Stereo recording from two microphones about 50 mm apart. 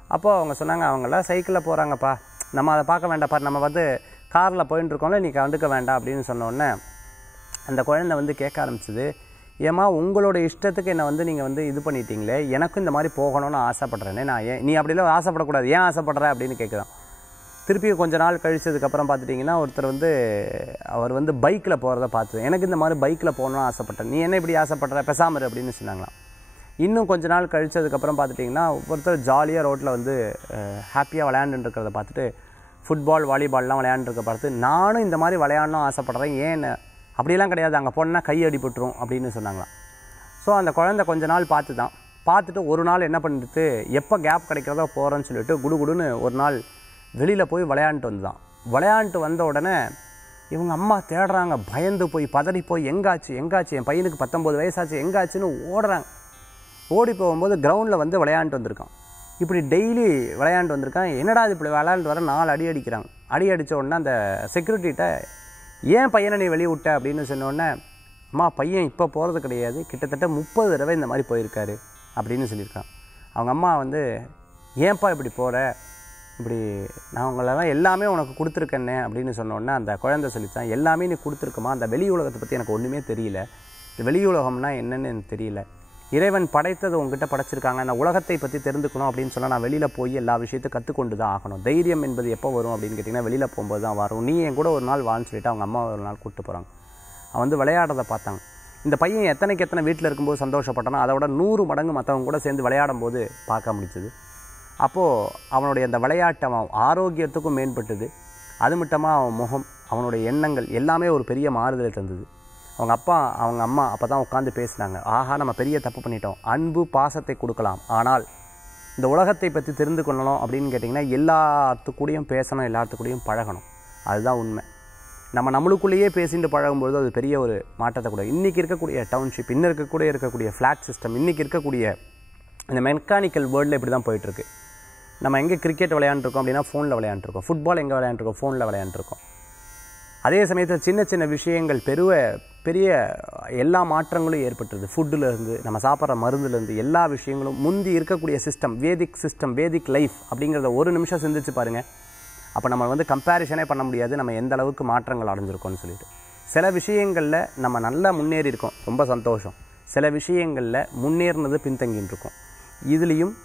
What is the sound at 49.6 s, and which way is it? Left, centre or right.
Speech, left.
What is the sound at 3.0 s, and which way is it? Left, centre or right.
Speech, centre.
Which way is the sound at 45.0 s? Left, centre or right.
Left.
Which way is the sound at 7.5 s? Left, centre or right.
Left.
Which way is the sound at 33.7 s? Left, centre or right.
Left.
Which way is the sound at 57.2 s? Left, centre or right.
Left.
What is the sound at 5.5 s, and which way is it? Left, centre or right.
Speech, centre.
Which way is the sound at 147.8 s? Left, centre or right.
Left.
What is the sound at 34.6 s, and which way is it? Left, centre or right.
Speech, left.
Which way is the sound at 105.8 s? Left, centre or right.
Left.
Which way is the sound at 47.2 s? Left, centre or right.
Left.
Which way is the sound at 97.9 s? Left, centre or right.
Centre.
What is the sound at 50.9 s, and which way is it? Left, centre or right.
Speech, left.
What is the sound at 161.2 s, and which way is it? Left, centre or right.
Speech, left.